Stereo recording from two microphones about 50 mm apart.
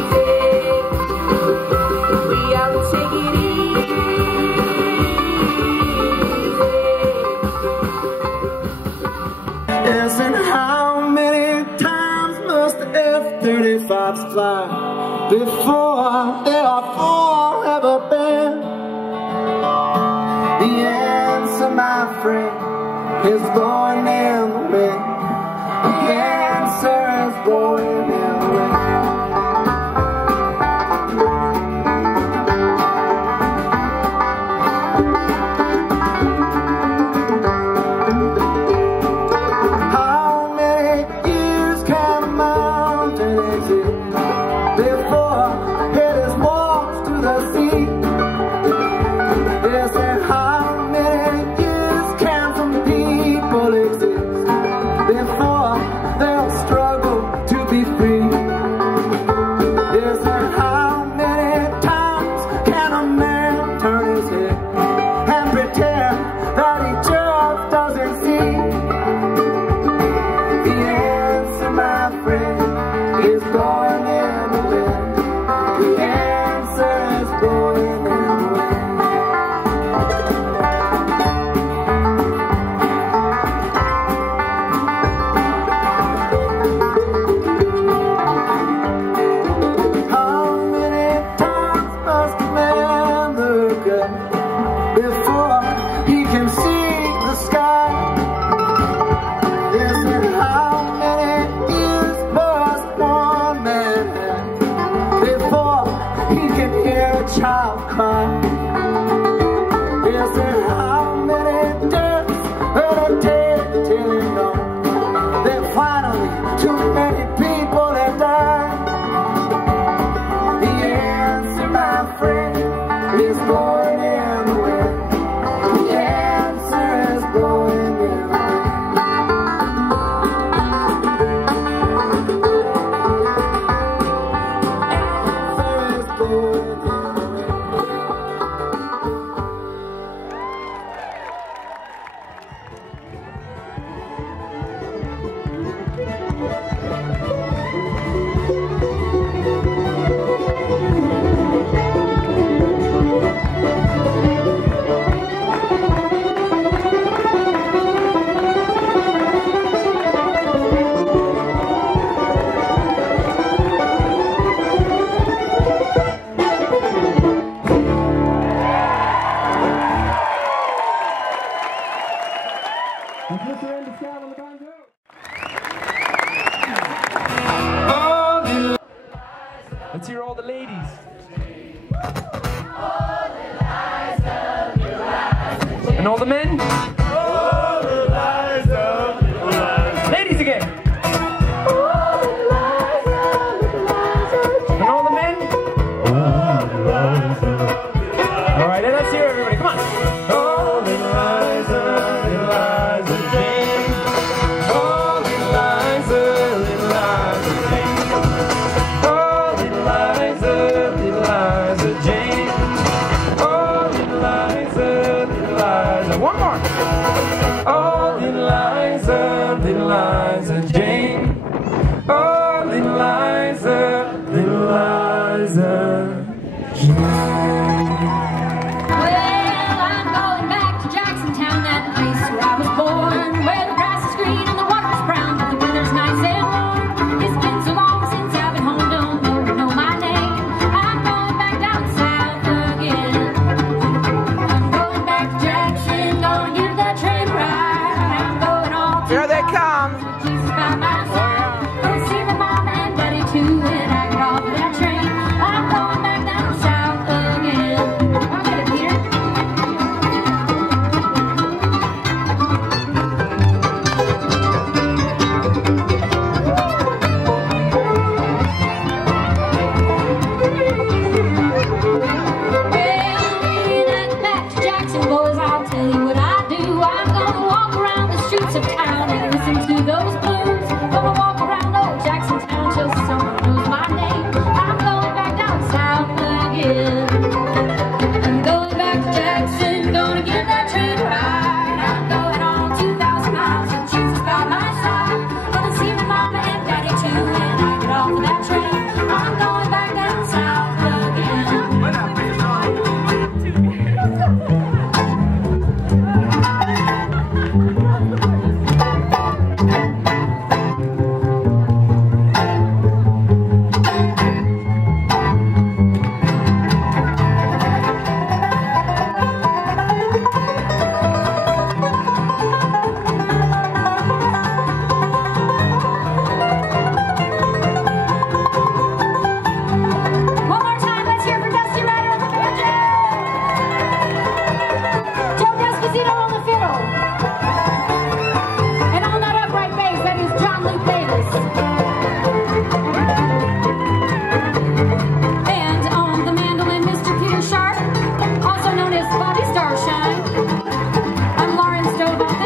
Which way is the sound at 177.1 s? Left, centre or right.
Left.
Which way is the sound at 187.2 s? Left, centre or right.
Left.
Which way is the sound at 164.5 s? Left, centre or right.
Left.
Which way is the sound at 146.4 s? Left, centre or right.
Left.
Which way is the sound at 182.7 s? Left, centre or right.
Centre.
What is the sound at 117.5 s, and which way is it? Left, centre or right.
Music, right.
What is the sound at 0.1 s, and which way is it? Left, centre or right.
Music, right.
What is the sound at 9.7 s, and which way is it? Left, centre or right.
Music, left.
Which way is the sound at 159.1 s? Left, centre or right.
Left.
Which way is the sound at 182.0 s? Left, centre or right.
Centre.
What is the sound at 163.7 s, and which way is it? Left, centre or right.
Music, centre.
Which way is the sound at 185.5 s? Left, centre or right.
Centre.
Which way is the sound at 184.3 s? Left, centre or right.
Centre.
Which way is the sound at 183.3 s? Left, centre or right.
Centre.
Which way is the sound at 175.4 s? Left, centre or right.
Left.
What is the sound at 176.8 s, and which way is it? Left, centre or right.
Applause, left.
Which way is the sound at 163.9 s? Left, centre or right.
Left.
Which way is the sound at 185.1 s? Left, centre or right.
Centre.